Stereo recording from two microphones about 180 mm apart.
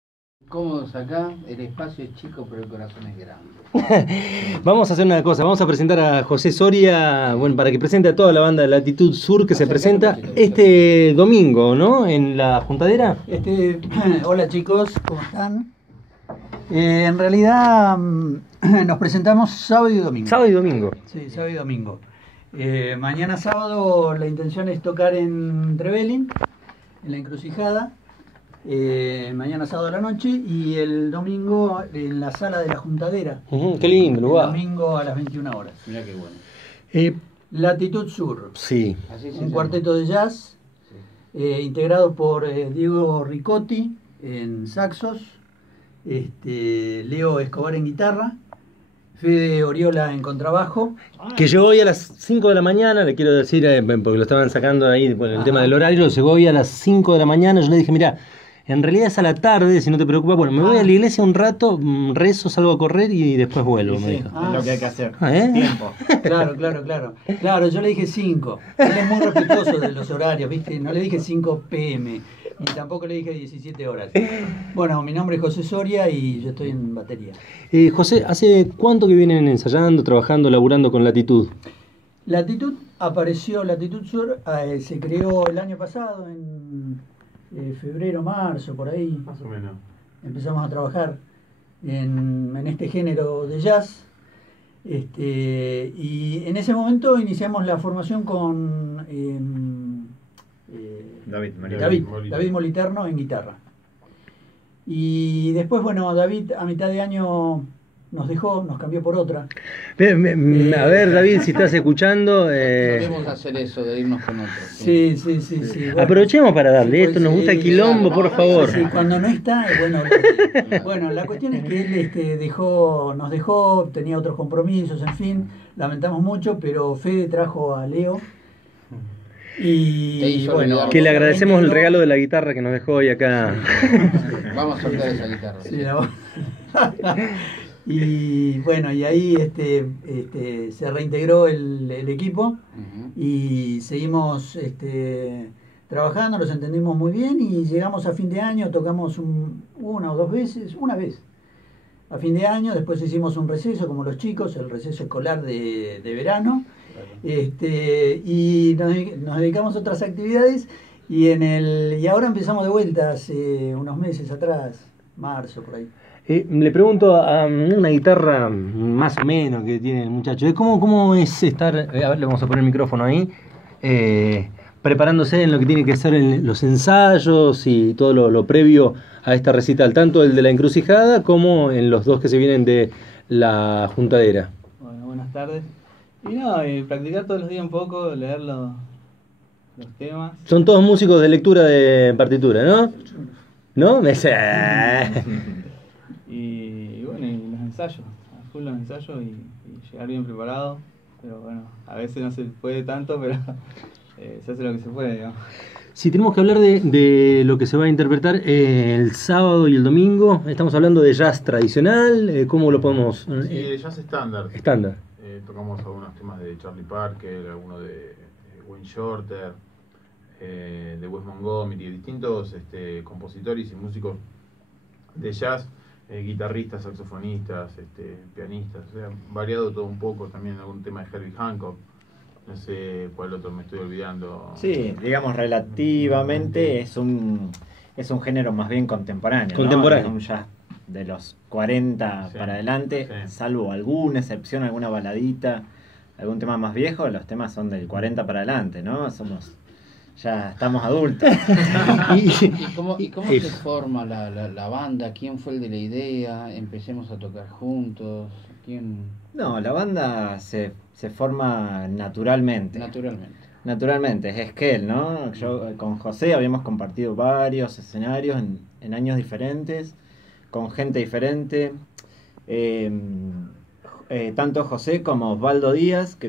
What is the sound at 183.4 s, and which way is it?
Speech, 90° left.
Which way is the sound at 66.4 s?
Centre (ahead or behind).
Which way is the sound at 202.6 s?
50° left (ahead or behind).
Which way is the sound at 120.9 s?
35° left (ahead or behind).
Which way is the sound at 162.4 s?
30° left (ahead or behind).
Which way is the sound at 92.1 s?
35° left (ahead or behind).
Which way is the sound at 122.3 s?
50° left (ahead or behind).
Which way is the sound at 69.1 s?
20° left (ahead or behind).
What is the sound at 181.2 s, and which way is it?
Speech, 35° left (ahead or behind).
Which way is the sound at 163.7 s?
35° left (ahead or behind).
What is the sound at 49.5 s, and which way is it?
Speech, 90° left.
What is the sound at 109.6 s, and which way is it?
Speech, 5° left (ahead or behind).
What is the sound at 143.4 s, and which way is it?
Mantra, 55° left (ahead or behind).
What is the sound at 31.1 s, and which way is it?
Speech, 20° left (ahead or behind).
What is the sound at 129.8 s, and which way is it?
Speech, 60° left (ahead or behind).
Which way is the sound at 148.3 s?
55° left (ahead or behind).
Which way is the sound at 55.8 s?
40° left (ahead or behind).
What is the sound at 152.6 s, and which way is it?
Speech, 30° left (ahead or behind).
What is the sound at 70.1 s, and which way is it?
Speech, 40° left (ahead or behind).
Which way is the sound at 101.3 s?
90° left.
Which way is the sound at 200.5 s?
15° left (ahead or behind).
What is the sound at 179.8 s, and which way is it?
Speech, 90° left.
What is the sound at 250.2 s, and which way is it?
Speech, 50° left (ahead or behind).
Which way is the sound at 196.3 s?
50° left (ahead or behind).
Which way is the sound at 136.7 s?
55° left (ahead or behind).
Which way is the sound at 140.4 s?
25° left (ahead or behind).